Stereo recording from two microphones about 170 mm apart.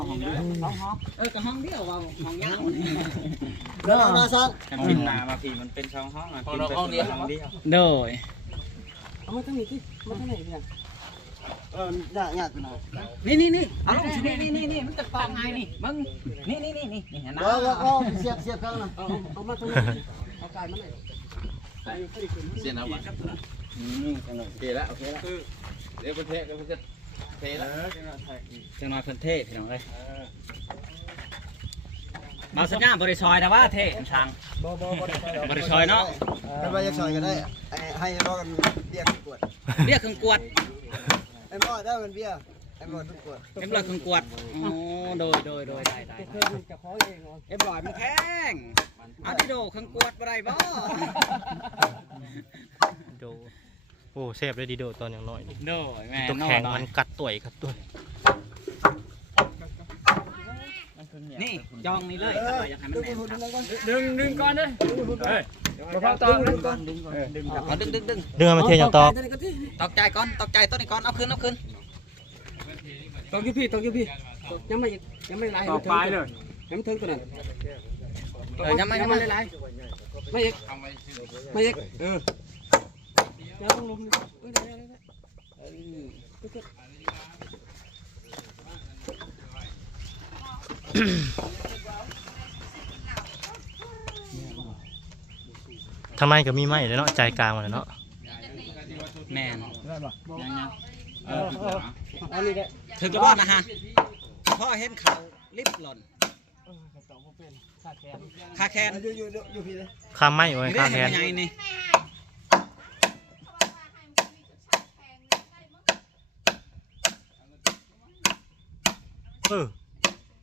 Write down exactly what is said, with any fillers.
ห้องเดียวสองห้องเออกับห้องเดียวว่าห้องยาวเนาะเนาะซะกินนามาพี่มันเป็นช่องห้องอ่ะกินเป็นห้องเดียวห้องเดียวโดยเอามาทางนี้สิมาทางไหนเนี่ยเออหยาดหยาดไปหน่อยนี่นี่นี่เอาลงนี่นี่นี่นี่มันจะฟังไงนี่มึงนี่นี่นี่นี่นี่นะเอาเอาเสียบเสียบข้างน่ะเอาเอามาตรงนี้เอาไก่มาเลยเสียบเอาไว้อืมโอเคแล้วโอเคแล้วเดี๋ยวประเทศเดี๋ยวประเทศเทแล้วจังหวะประเทศพี่น้องเลยมาสัญญาบริชอยนะว่าเทช่างบริชอยเนาะถ้าบริชอยก็ได้ให้เรากันเบี้ยเครื่องกวดเบี้ยเครื่องกวดไอ้หม้อได้มันเบี้ยไอ้หม้อเครื่องกวดเอ็มลอยเครื่องกวดโอ้โดยโดยโดยได้ได้เอ็มลอยมันแข็งเอาที่โดเครื่องกวดอะไรบ้าโดโอ้เซฟได้ดีโดตอนอย่างน้อยโดแม่ตัวแข็งมันกัดต่อยกัดต่อยนี่จองนี่เลยดึงดึงก่อนเลยมาเข้าตอนดึงก่อนดึงก่อนดึงดึงดึงดึงดึงมาเทียนอย่างตอกตอกใจก่อนตอกใจต้นนี้ก่อนเอาขึ้นเอาขึ้นตอกยี่พี่ตอกยี่พี่ยังไม่ยังไม่ไล่ตอกปลายเลยยังไม่ถึงตัวนั้นเออยังไม่ยังไม่ไล่ไม่อีกไม่อีกเออแล้วลงลงเออได้ได้ได้ทำไมก็มีไม้เลยเนาะใจกลางมันเนาะแมนยังยังเออถึงจะว่านะฮะพ่อเห็นเขาลิบหล่นคาแคนอยู่อยู่อยู่พี่เลยคาไม้ไว้คาแคนนี่เออ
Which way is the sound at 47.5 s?
90° left.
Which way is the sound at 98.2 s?
75° left (ahead or behind).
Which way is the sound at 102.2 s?
75° left (ahead or behind).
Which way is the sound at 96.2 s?
10° left (ahead or behind).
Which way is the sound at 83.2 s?
55° left (ahead or behind).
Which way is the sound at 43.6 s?
70° left (ahead or behind).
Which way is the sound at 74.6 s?
90° left.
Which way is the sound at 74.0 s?
55° left (ahead or behind).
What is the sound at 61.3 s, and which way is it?
Speech, 85° left.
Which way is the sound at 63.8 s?
55° right (ahead or behind).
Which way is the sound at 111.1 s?
70° left (ahead or behind).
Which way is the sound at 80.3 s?
50° left (ahead or behind).